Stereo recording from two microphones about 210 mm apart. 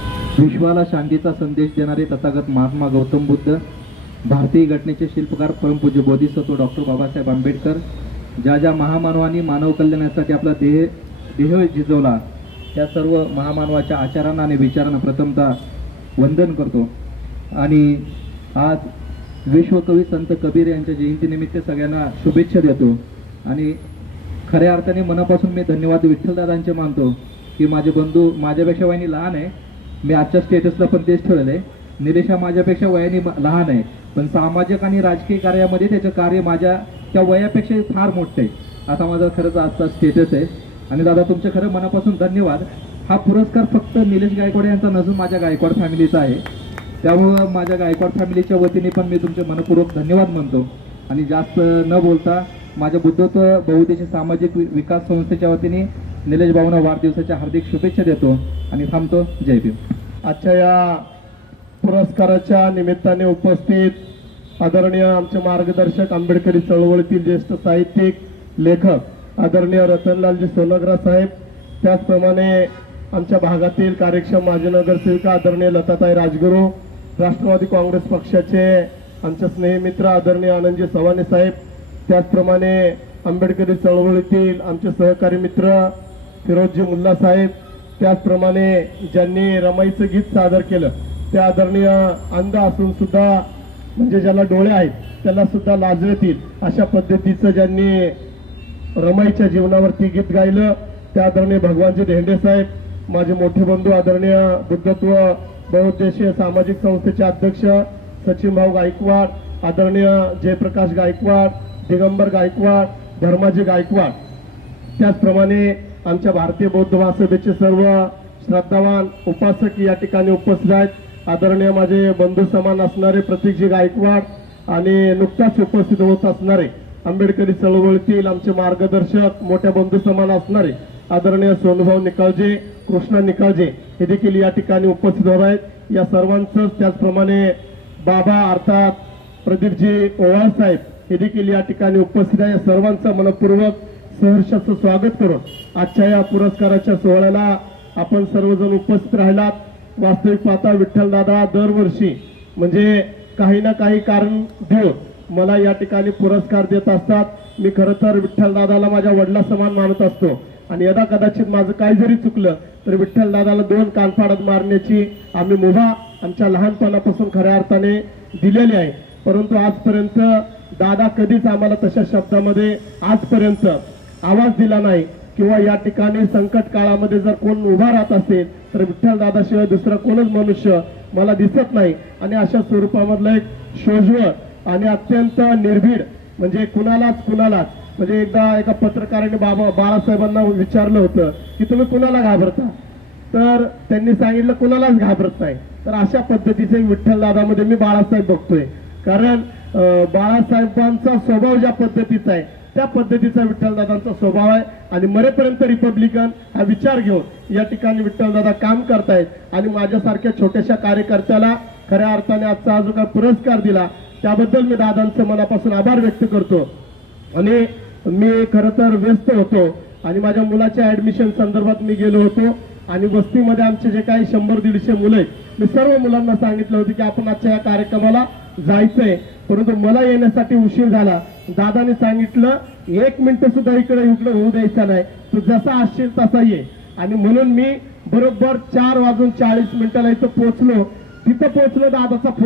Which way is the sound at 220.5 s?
55° right (ahead or behind).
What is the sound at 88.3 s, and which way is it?
A man's voice, 55° right (ahead or behind).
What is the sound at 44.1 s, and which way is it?
A man's voice, 60° right (ahead or behind).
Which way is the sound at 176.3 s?
55° right (ahead or behind).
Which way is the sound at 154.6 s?
55° right (ahead or behind).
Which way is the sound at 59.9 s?
60° right (ahead or behind).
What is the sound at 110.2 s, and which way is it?
A man's voice, 55° right (ahead or behind).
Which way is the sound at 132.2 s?
55° right (ahead or behind).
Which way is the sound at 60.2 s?
55° right (ahead or behind).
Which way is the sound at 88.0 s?
55° right (ahead or behind).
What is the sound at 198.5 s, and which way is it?
A man's voice, 55° right (ahead or behind).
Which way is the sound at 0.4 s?
60° right (ahead or behind).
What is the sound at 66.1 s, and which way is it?
Speech, 55° right (ahead or behind).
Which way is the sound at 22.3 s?
60° right (ahead or behind).